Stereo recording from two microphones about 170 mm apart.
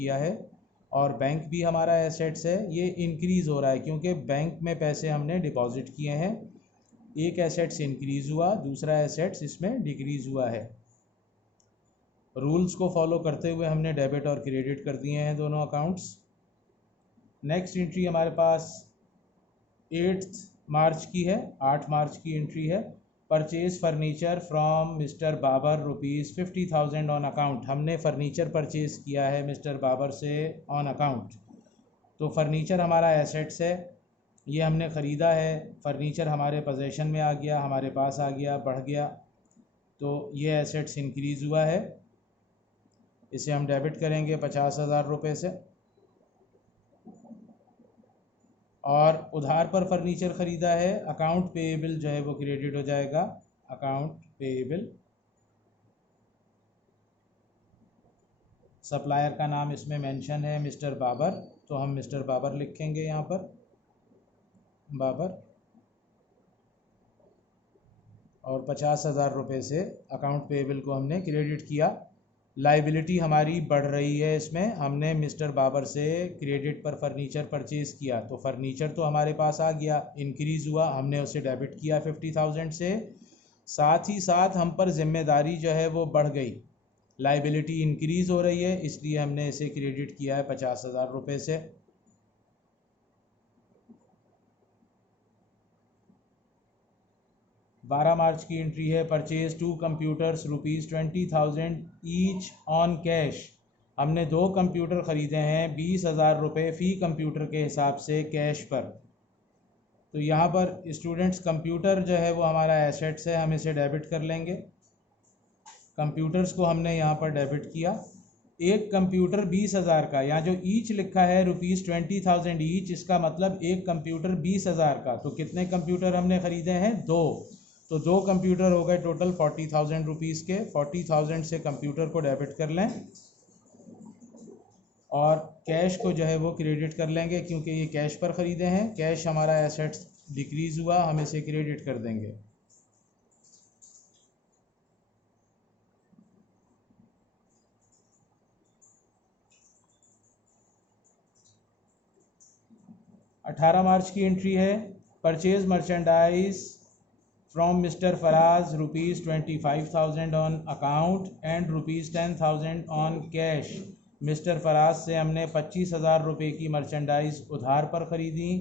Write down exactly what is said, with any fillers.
किया है और बैंक भी हमारा एसेट्स है, ये इंक्रीज़ हो रहा है क्योंकि बैंक में पैसे हमने डिपॉजिट किए हैं। एक एसेट्स इंक्रीज़ हुआ, दूसरा एसेट्स इसमें डिक्रीज़ हुआ है। रूल्स को फॉलो करते हुए हमने डेबिट और क्रेडिट कर दिए हैं दोनों अकाउंट्स। नेक्स्ट एंट्री हमारे पास एट्थ मार्च की है, आठ मार्च की एंट्री है। Purchase furniture from mister Babar rupees fifty thousand on account. हमने फर्नीचर परचेज़ किया है मिस्टर बाबर से ऑन अकाउंट, तो फर्नीचर हमारा एसेट्स है, ये हमने ख़रीदा है, फर्नीचर हमारे पोजेशन में आ गया, हमारे पास आ गया, बढ़ गया, तो ये एसेट्स इंक्रीज़ हुआ है। इसे हम डेबिट करेंगे पचास हज़ार रुपये से। और उधार पर फर्नीचर ख़रीदा है, अकाउंट पेएबल जो है वो क्रेडिट हो जाएगा, अकाउंट पेएबल। सप्लायर का नाम इसमें मेंशन है मिस्टर बाबर, तो हम मिस्टर बाबर लिखेंगे यहाँ पर, बाबर। और पचास हज़ार रुपये से अकाउंट पेएबल को हमने क्रेडिट किया। लाइबिलिटी हमारी बढ़ रही है इसमें, हमने मिस्टर बाबर से क्रेडिट पर फर्नीचर परचेज़ किया, तो फर्नीचर तो हमारे पास आ गया, इंक्रीज़ हुआ, हमने उसे डेबिट किया फिफ्टी थाउजेंड से। साथ ही साथ हम पर जिम्मेदारी जो है वो बढ़ गई, लाइबिलिटी इंक्रीज़ हो रही है, इसलिए हमने इसे क्रेडिट किया है पचास हज़ार रुपये से। बारह मार्च की एंट्री है, purchase to computers rupees twenty thousand each on cash. हमने दो कंप्यूटर ख़रीदे हैं बीस हज़ार रुपये फ़ी कंप्यूटर के हिसाब से कैश पर। तो यहाँ पर स्टूडेंट्स कंप्यूटर जो है वो हमारा एसेट्स है, हम इसे डेबिट कर लेंगे। कंप्यूटर्स को हमने यहाँ पर डेबिट किया। एक कंप्यूटर बीस हज़ार का, यहाँ जो ईच लिखा है रुपीज़ ट्वेंटी थाउजेंड ईच, इसका मतलब एक कंप्यूटर बीस हज़ार का। तो कितने कंप्यूटर हमने ख़रीदे हैं? दो। तो दो कंप्यूटर हो गए टोटल फोर्टी थाउजेंड रुपीज़ के। फोर्टी थाउजेंड से कंप्यूटर को डेबिट कर लें और कैश को जो है वो क्रेडिट कर लेंगे क्योंकि ये कैश पर ख़रीदे हैं। कैश हमारा एसेट्स डिक्रीज़ हुआ, हम इसे क्रेडिट कर देंगे। अठारह मार्च की एंट्री है, purchase merchandise from mister Faraz rupees twenty five thousand on account and rupees ten thousand on cash. Mister Faraz से हमने पच्चीस हज़ार रुपये की मर्चेंडाइज़ उधार पर ख़रीदी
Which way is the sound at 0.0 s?
55° left (ahead or behind).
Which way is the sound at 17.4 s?
55° left (ahead or behind).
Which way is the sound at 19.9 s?
50° left (ahead or behind).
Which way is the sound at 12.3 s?
50° left (ahead or behind).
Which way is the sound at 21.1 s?
50° left (ahead or behind).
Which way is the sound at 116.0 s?
50° left (ahead or behind).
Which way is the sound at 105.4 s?
55° left (ahead or behind).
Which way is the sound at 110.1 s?
50° left (ahead or behind).